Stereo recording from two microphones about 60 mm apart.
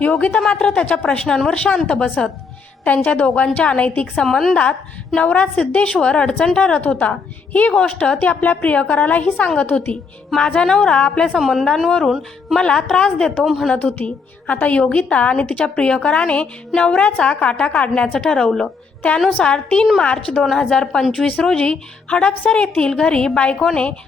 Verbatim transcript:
योगिता मात्र त्याच्या प्रश्नांवर शांत बसत. त्यांच्या दोघांच्या अनैतिक संबंधात नवरा सिद्धेश्वर अडचण ठरत होता. ही गोष्ट ती आपल्या प्रियकरालाही सांगत होती. माझा नवरा आपल्या संबंधांवरून मला त्रास देतो म्हणत होती. आता योगिता आणि तिच्या प्रियकराने नवऱ्याचा काटा काढण्याचं ठरवलं. त्यानुसार तीन मार्च दोन हजार पंचवीस रोजी हडपसर येथील घरी बायकोने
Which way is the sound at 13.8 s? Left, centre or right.
Left.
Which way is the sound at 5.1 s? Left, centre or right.
Left.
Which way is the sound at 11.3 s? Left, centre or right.
Centre.